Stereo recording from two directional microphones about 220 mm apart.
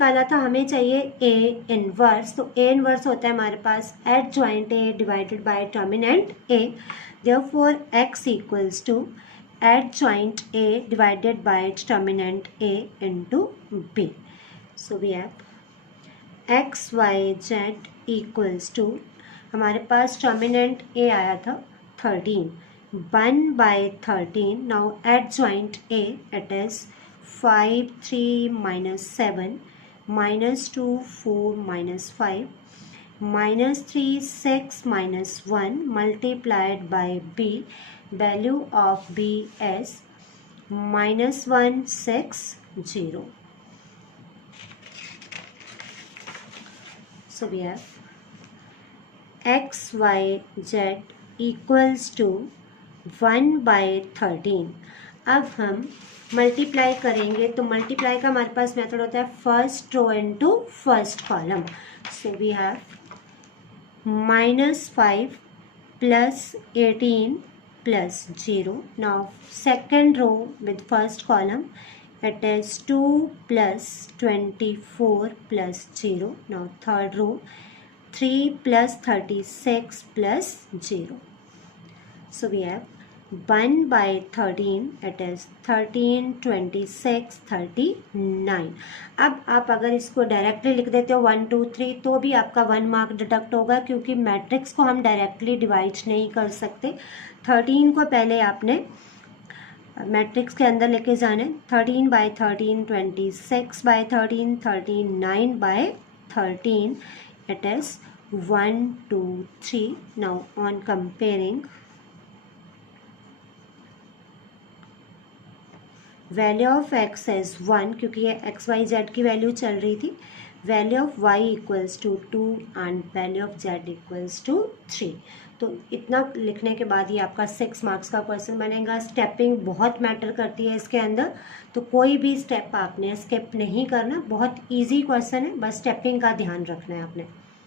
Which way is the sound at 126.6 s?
60° left (ahead or behind).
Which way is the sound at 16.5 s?
65° left (ahead or behind).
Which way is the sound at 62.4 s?
60° left (ahead or behind).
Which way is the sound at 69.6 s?
60° left (ahead or behind).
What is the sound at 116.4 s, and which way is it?
A woman's voice, 60° left (ahead or behind).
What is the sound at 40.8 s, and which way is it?
A woman's voice, 60° left (ahead or behind).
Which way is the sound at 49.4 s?
55° left (ahead or behind).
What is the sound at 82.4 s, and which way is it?
A woman's voice, 60° left (ahead or behind).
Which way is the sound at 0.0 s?
60° left (ahead or behind).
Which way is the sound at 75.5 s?
60° left (ahead or behind).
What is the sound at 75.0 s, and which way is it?
A woman's voice, 40° left (ahead or behind).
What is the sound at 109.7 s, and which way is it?
A woman's voice, 60° left (ahead or behind).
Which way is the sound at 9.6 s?
65° left (ahead or behind).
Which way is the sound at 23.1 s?
65° left (ahead or behind).